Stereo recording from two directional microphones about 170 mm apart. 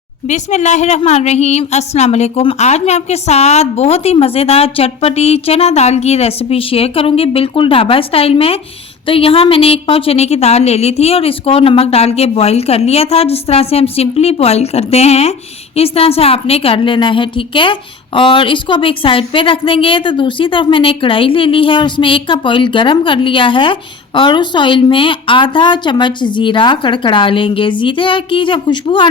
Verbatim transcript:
बिस्मिल्लाहिर्रहमानिर्रहीम। अस्सलाम वालेकुम। आज मैं आपके साथ बहुत ही मज़ेदार चटपटी चना दाल की रेसिपी शेयर करूंगी, बिल्कुल ढाबा स्टाइल में। तो यहाँ मैंने एक पाव चने की दाल ले ली थी और इसको नमक डाल के बॉईल कर लिया था। जिस तरह से हम सिंपली बॉईल करते हैं इस तरह से आपने कर लेना है, ठीक है। और इसको अब एक साइड पे रख देंगे। तो दूसरी तरफ मैंने एक कढ़ाई ले ली है और उसमें एक कप ऑयल गरम कर लिया है और उस ऑयल में आधा चम्मच ज़ीरा कड़कड़ा लेंगे। ज़ीरे की जब खुशबू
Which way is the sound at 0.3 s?
45° left (ahead or behind).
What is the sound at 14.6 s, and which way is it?
A woman's voice, 35° left (ahead or behind).